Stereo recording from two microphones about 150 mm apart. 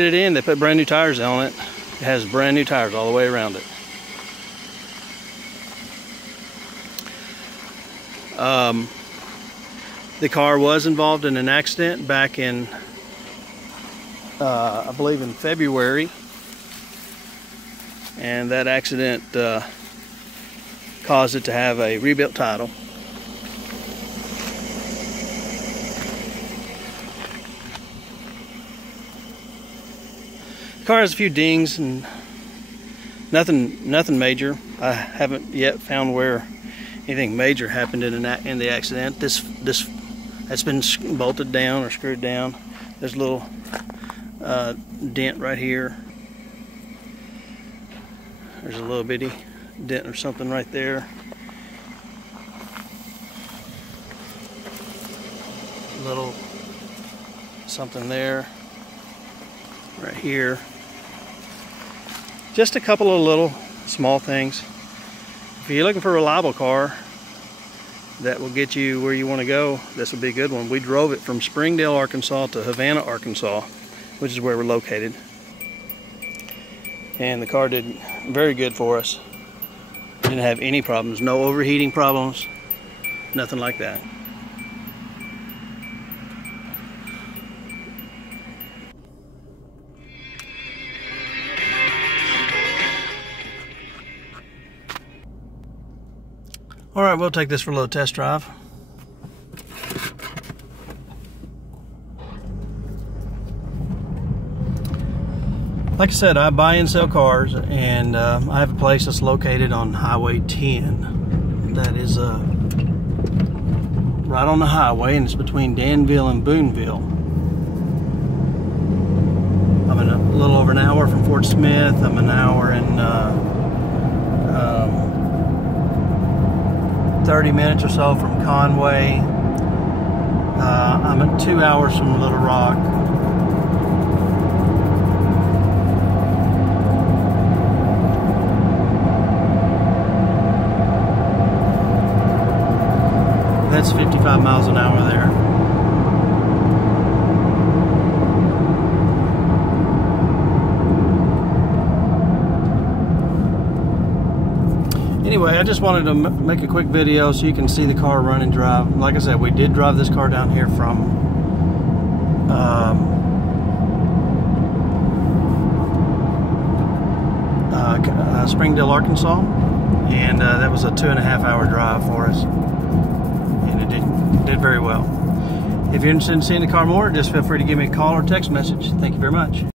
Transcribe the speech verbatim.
it in, they put brand new tires on it. It has brand new tires all the way around it. Um, the car was involved in an accident back in, uh, I believe in February, and that accident uh, caused it to have a rebuilt title. The car has a few dings and nothing, nothing major. I haven't yet found where anything major happened in an in the accident. This this has been bolted down or screwed down. There's a little uh, dent right here. There's a little bitty dent or something right there. A little something there. Right here. Just a couple of little small things. If you're looking for a reliable car that will get you where you want to go, this would be a good one. We drove it from Springdale, Arkansas to Havana, Arkansas, which is where we're located. And the car did very good for us. Didn't have any problems, no overheating problems, nothing like that. All right, we'll take this for a little test drive. Like I said, I buy and sell cars, and uh, I have a place that's located on Highway ten. That is uh, right on the highway, and it's between Danville and Boonville. I'm in a little over an hour from Fort Smith. I'm an hour and uh, um, thirty minutes or so from Conway. Uh, I'm at two hours from Little Rock. That's fifty-five miles an hour there. Anyway, I just wanted to make a quick video so you can see the car run and drive. Like I said, we did drive this car down here from um, uh, uh, Springdale, Arkansas, and uh, that was a two and a half hour drive for us, and it did, did very well. If you're interested in seeing the car more, just feel free to give me a call or text message. Thank you very much.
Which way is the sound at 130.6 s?
25° right (ahead or behind).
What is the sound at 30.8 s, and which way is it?
A man's voice, 5° right (ahead or behind).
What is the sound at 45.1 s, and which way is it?
Speech, 5° left (ahead or behind).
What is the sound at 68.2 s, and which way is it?
Speech, 5° left (ahead or behind).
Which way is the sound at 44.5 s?
10° left (ahead or behind).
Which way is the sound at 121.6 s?
30° right (ahead or behind).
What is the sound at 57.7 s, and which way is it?
Speech, 5° right (ahead or behind).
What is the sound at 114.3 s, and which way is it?
Speech, 40° right (ahead or behind).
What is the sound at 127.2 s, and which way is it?
Speech, 20° right (ahead or behind).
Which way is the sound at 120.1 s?
35° right (ahead or behind).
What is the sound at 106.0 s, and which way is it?
Speech, 40° right (ahead or behind).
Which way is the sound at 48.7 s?
Centre (ahead or behind).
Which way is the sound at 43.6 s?
10° right (ahead or behind).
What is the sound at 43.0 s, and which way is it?
A man's voice, centre (ahead or behind).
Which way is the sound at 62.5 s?
5° left (ahead or behind).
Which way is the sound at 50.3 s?
15° left (ahead or behind).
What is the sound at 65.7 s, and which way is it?
Speech, 5° left (ahead or behind).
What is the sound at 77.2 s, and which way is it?
Speech, 15° left (ahead or behind).